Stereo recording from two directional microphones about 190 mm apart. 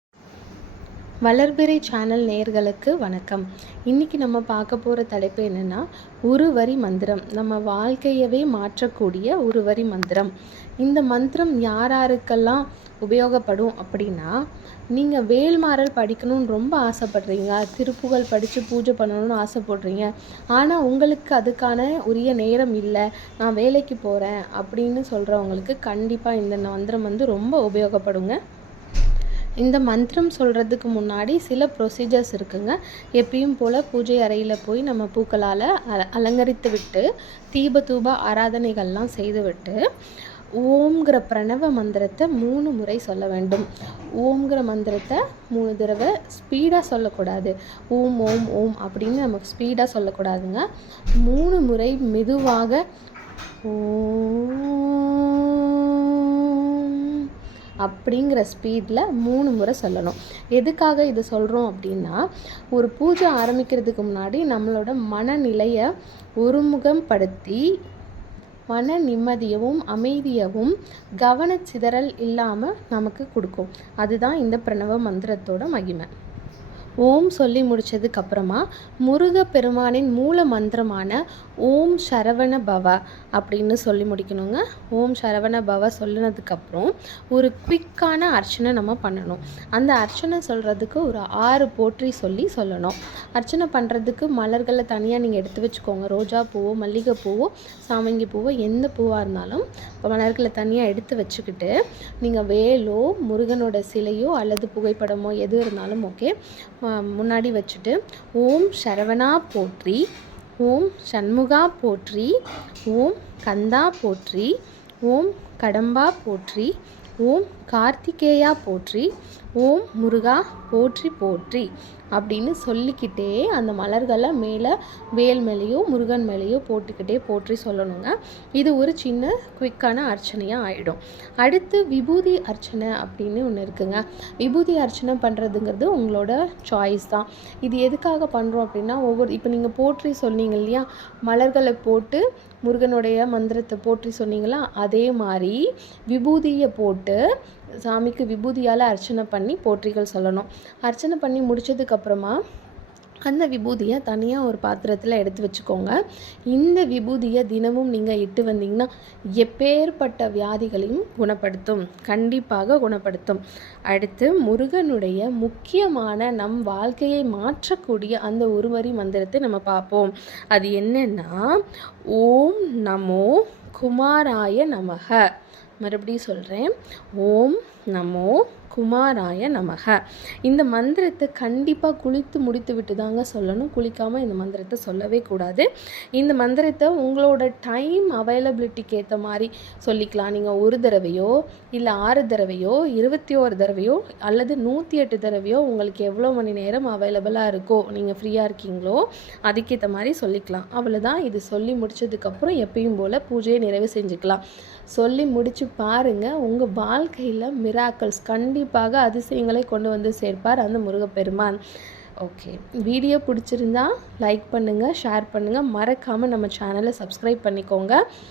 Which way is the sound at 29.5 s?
35° right (ahead or behind).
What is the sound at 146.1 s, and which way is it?
A woman's voice, 35° right (ahead or behind).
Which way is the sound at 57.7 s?
30° right (ahead or behind).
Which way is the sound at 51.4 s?
20° right (ahead or behind).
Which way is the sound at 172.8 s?
50° right (ahead or behind).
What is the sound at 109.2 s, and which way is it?
Speech, 45° right (ahead or behind).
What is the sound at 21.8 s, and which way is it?
A woman's voice, 40° right (ahead or behind).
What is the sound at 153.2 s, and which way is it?
A woman's voice, 50° right (ahead or behind).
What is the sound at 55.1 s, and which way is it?
Music, 35° right (ahead or behind).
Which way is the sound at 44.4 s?
35° right (ahead or behind).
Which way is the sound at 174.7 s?
45° right (ahead or behind).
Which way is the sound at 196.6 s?
45° right (ahead or behind).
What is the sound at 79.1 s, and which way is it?
A woman's voice, 35° right (ahead or behind).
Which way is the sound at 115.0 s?
40° right (ahead or behind).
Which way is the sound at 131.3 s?
45° right (ahead or behind).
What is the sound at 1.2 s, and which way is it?
A woman's voice, 40° right (ahead or behind).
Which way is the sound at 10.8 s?
35° right (ahead or behind).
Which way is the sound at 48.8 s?
35° right (ahead or behind).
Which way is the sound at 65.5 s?
35° right (ahead or behind).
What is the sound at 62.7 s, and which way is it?
A woman's voice, 25° right (ahead or behind).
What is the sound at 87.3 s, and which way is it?
A woman's voice, 45° right (ahead or behind).